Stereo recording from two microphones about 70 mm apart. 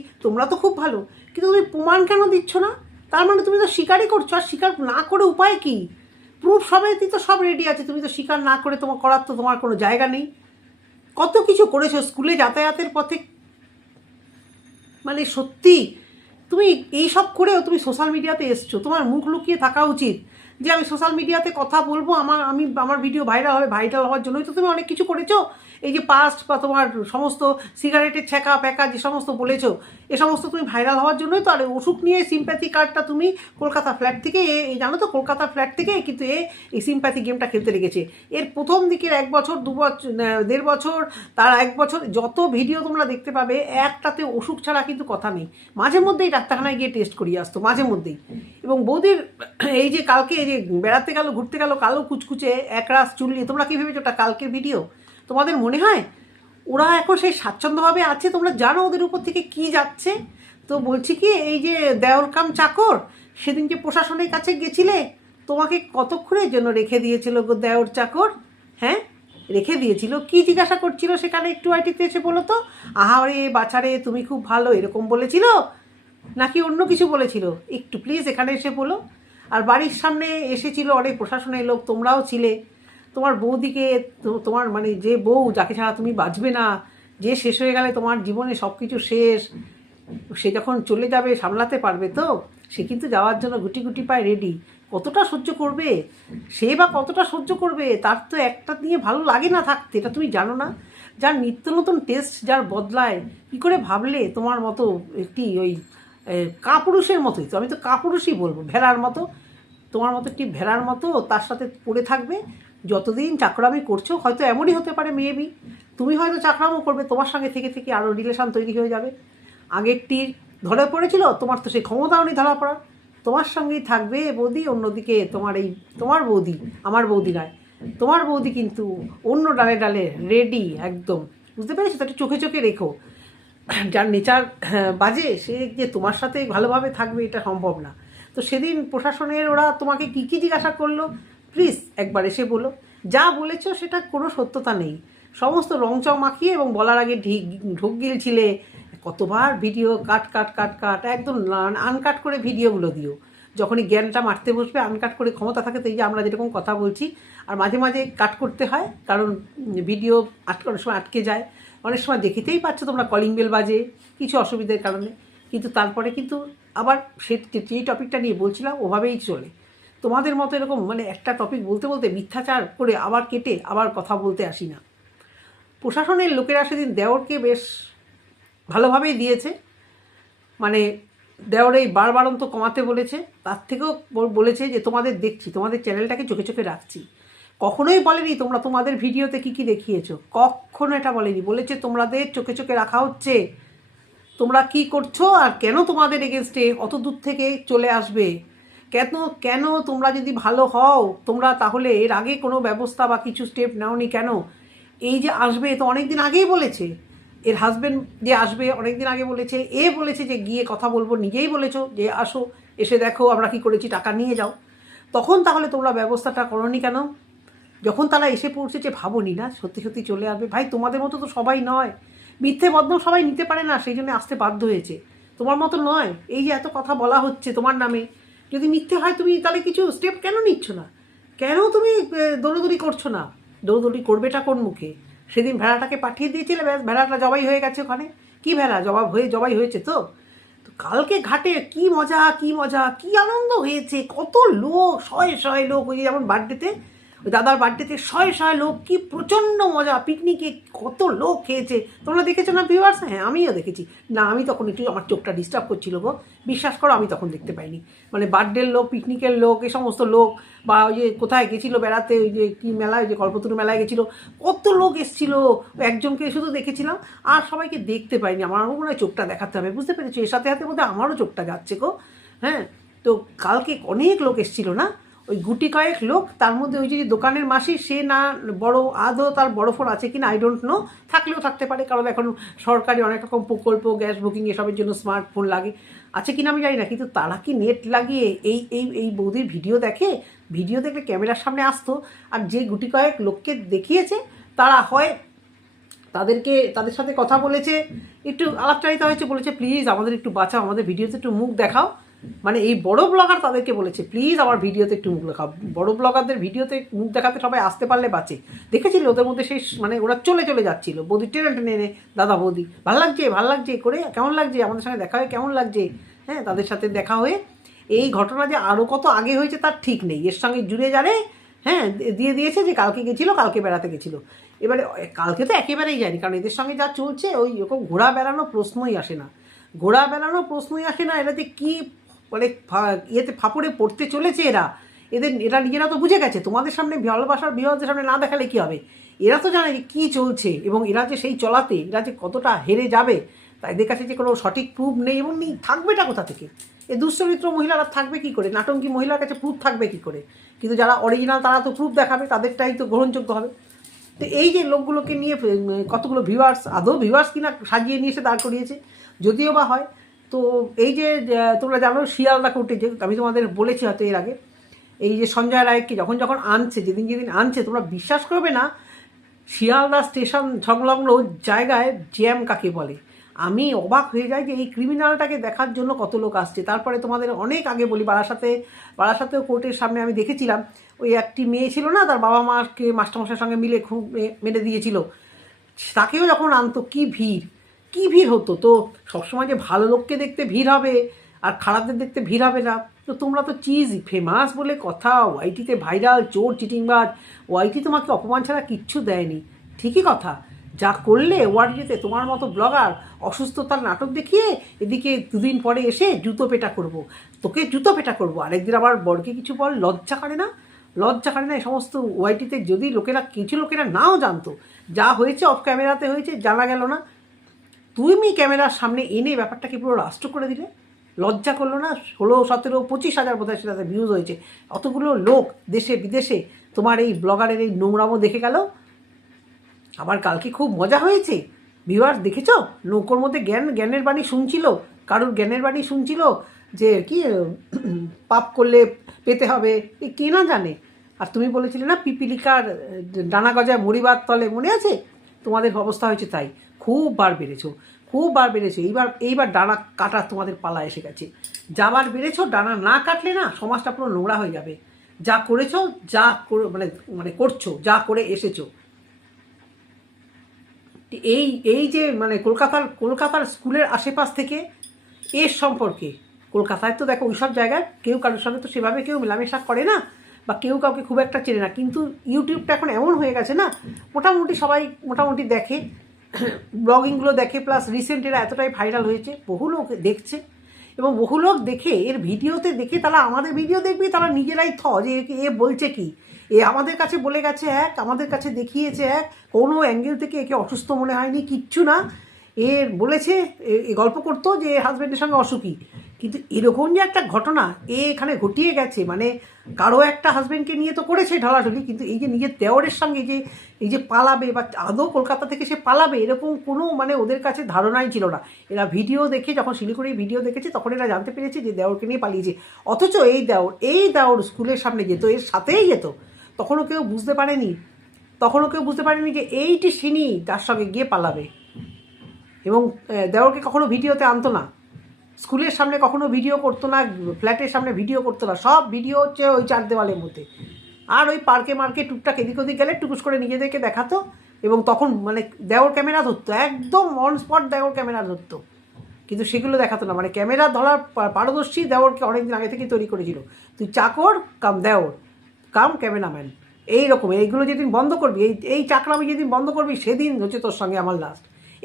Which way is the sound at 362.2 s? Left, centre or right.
Right.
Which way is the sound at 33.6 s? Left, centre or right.
Right.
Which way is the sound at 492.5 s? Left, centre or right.
Right.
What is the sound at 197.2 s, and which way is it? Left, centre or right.
A woman's voice, right.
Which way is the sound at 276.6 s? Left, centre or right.
Right.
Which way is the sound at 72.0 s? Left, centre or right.
Right.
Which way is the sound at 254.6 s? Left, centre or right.
Right.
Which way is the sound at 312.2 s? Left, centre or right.
Right.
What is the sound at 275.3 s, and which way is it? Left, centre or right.
Speech, right.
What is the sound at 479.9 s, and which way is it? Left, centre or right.
A woman's voice, right.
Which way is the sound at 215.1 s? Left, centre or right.
Right.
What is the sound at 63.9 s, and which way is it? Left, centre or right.
A woman's voice, right.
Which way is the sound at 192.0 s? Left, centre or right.
Right.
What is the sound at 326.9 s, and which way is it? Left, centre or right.
Speech, right.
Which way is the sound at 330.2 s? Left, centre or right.
Right.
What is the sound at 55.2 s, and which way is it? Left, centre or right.
A woman's voice, right.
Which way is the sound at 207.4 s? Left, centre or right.
Right.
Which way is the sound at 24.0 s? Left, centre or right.
Right.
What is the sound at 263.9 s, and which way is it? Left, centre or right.
Speech, right.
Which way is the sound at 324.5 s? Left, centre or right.
Right.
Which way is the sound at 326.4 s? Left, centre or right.
Right.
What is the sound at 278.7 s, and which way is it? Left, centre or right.
Speech, right.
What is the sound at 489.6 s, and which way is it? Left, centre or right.
Speech, right.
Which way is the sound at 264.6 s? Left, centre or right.
Right.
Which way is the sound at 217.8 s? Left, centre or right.
Right.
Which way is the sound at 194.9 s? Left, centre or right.
Right.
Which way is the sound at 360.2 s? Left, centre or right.
Right.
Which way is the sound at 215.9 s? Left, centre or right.
Right.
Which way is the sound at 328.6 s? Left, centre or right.
Right.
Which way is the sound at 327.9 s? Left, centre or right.
Right.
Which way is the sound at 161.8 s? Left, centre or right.
Right.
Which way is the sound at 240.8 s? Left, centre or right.
Right.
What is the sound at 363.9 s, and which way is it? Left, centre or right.
Speech, right.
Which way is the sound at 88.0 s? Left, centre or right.
Right.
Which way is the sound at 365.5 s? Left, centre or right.
Right.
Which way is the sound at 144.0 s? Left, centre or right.
Right.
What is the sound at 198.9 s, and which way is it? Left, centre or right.
Speech, right.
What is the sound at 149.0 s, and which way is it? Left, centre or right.
Speech, right.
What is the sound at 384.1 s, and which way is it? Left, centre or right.
Speech, right.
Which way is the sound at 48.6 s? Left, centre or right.
Right.